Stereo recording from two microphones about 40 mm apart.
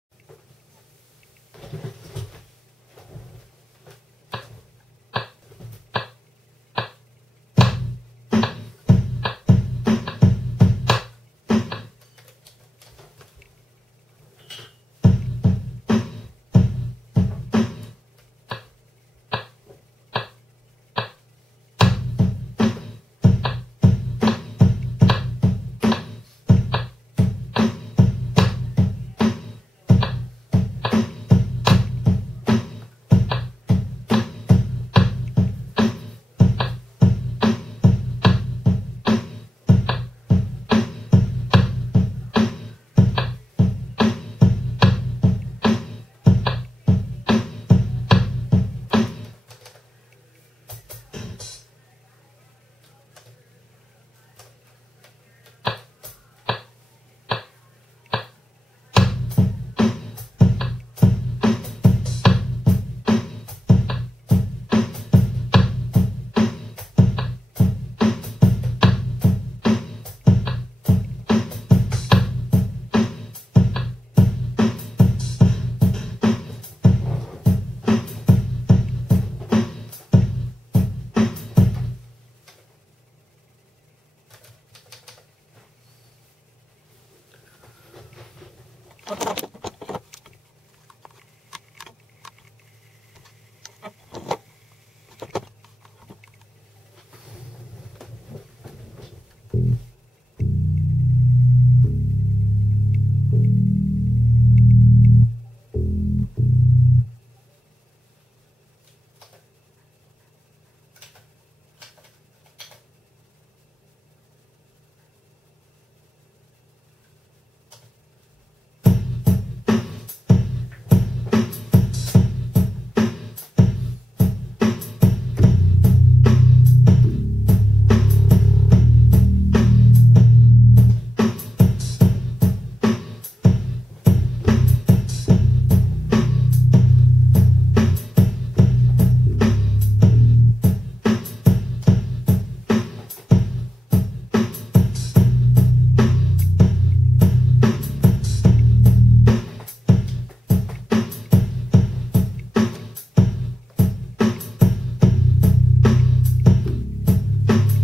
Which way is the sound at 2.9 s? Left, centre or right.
Centre.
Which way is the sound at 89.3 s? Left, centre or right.
Centre.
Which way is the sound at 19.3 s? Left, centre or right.
Centre.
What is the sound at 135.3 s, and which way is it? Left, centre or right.
Music, centre.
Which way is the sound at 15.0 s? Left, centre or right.
Centre.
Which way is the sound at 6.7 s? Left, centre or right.
Centre.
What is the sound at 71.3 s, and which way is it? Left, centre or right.
Music, centre.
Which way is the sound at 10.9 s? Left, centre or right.
Centre.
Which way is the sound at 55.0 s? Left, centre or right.
Centre.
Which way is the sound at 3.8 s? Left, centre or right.
Centre.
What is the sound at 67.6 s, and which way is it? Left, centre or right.
Music, centre.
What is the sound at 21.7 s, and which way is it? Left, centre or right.
Music, centre.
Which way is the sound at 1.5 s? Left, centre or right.
Centre.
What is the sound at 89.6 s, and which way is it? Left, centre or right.
Patter, centre.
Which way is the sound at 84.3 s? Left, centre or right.
Centre.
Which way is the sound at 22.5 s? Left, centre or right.
Centre.